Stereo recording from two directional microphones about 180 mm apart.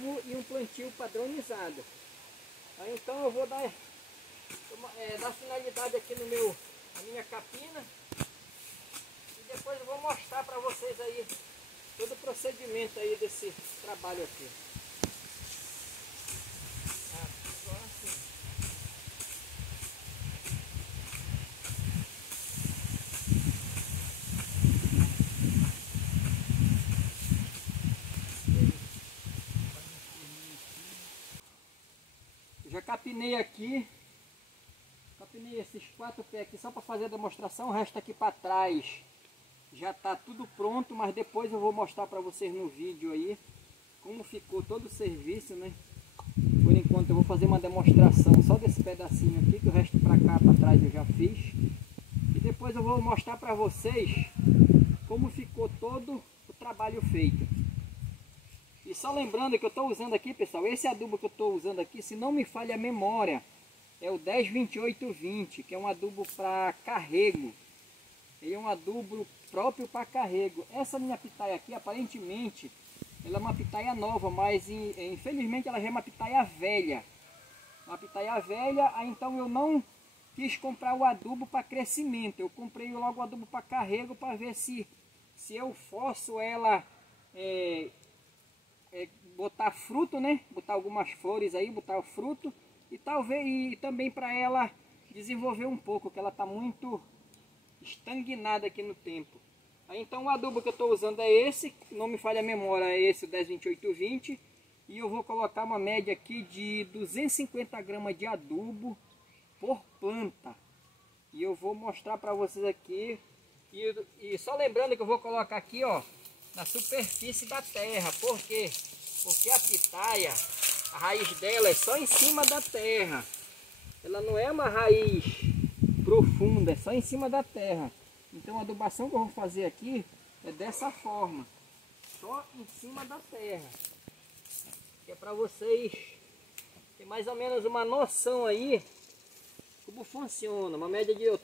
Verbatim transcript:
e um plantio padronizado. Aí, então eu vou dar, é, dar finalidade aqui no meu, na minha capina e depois eu vou mostrar para vocês aí todo o procedimento aí desse trabalho aqui. Agora sim. Já capinei aqui, capinei esses quatro pés aqui só para fazer a demonstração. O resto aqui para trás já está tudo pronto, mas depois eu vou mostrar para vocês no vídeo aí como ficou todo o serviço, né? Por enquanto eu vou fazer uma demonstração só desse pedacinho aqui, que o resto para cá, para trás eu já fiz. E depois eu vou mostrar para vocês como ficou todo o trabalho feito. E só lembrando que eu estou usando aqui, pessoal, esse adubo que eu estou usando aqui, se não me falha a memória, é o dez vinte e oito vinte, que é um adubo para carrego. Ele é um adubo próprio para carrego. Essa minha pitaia aqui, aparentemente, ela é uma pitaia nova, mas infelizmente ela já é uma pitaia velha. Uma pitaia velha, então eu não quis comprar o adubo para crescimento. Eu comprei logo o adubo para carrego para ver se, se eu forço ela... É, É, botar fruto, né? Botar algumas flores aí, botar o fruto e talvez e também para ela desenvolver um pouco, que ela está muito estagnada aqui no tempo. Aí, então o adubo que eu estou usando é esse, não me falha a memória, é esse, o dez vinte e oito vinte, e eu vou colocar uma média aqui de duzentos e cinquenta gramas de adubo por planta. E eu vou mostrar para vocês aqui, e, e só lembrando que eu vou colocar aqui, ó, na superfície da terra. Por quê? Porque a pitaia, a raiz dela é só em cima da terra. Ela não é uma raiz profunda, é só em cima da terra. Então a adubação que eu vou fazer aqui é dessa forma, só em cima da terra. Que é para vocês terem mais ou menos uma noção aí como funciona. Uma média de...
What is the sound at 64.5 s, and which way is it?
Speech, 10° left (ahead or behind).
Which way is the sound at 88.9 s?
Centre (ahead or behind).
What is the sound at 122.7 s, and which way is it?
Speech, 5° left (ahead or behind).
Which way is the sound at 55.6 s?
10° left (ahead or behind).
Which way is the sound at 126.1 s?
5° left (ahead or behind).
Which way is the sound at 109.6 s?
5° left (ahead or behind).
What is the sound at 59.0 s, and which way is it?
Speech, 10° left (ahead or behind).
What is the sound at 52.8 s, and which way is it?
Speech, centre (ahead or behind).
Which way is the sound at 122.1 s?
15° left (ahead or behind).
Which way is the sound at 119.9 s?
5° left (ahead or behind).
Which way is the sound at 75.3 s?
15° left (ahead or behind).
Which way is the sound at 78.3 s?
Centre (ahead or behind).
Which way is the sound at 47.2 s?
5° left (ahead or behind).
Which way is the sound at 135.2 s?
10° left (ahead or behind).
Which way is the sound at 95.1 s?
Centre (ahead or behind).